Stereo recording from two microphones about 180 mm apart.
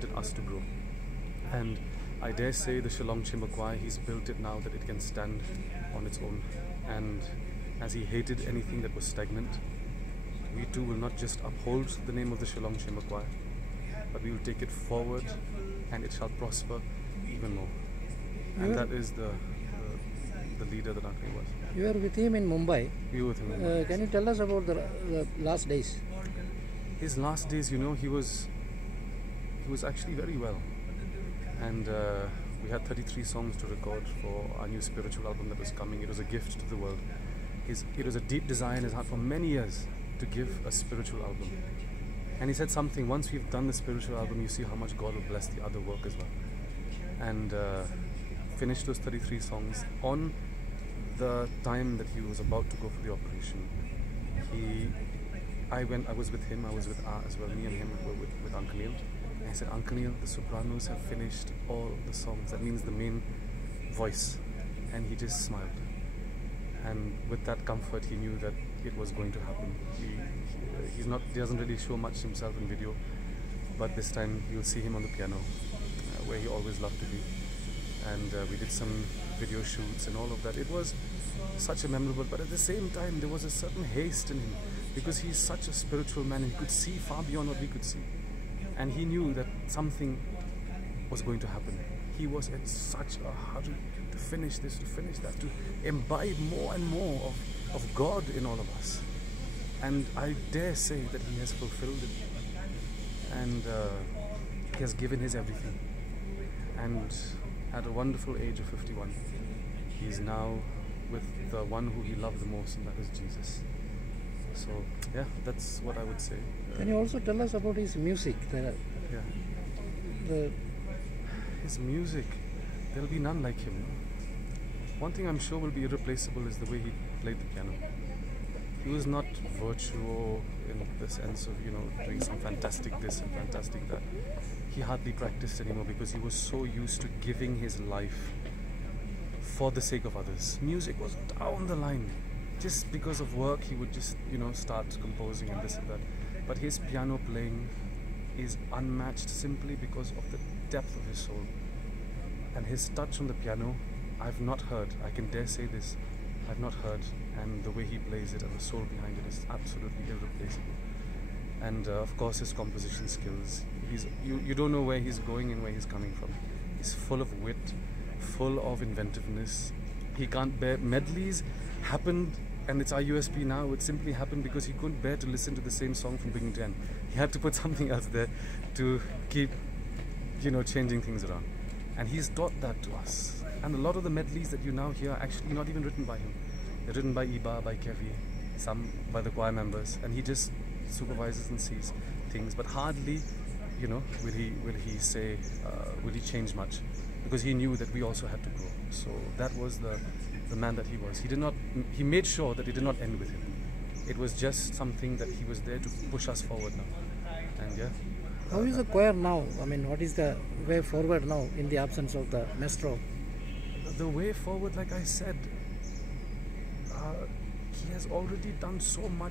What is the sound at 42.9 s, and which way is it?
Speech, 15° left (ahead or behind).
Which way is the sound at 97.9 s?
10° left (ahead or behind).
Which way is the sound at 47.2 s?
15° left (ahead or behind).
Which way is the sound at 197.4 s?
15° right (ahead or behind).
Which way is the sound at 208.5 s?
15° right (ahead or behind).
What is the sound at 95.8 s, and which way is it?
Speech, 5° left (ahead or behind).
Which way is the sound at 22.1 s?
25° right (ahead or behind).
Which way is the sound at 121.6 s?
45° left (ahead or behind).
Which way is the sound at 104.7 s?
20° left (ahead or behind).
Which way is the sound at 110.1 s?
10° left (ahead or behind).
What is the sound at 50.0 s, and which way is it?
Speech, 15° left (ahead or behind).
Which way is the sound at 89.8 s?
15° left (ahead or behind).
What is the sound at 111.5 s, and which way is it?
Speech, 15° left (ahead or behind).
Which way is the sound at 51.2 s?
15° left (ahead or behind).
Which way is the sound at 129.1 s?
10° left (ahead or behind).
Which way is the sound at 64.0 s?
15° left (ahead or behind).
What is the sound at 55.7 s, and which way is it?
Speech, 10° left (ahead or behind).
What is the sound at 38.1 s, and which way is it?
Speech, 20° left (ahead or behind).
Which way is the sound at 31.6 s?
15° left (ahead or behind).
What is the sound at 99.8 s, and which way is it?
Speech, 5° left (ahead or behind).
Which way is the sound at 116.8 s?
20° right (ahead or behind).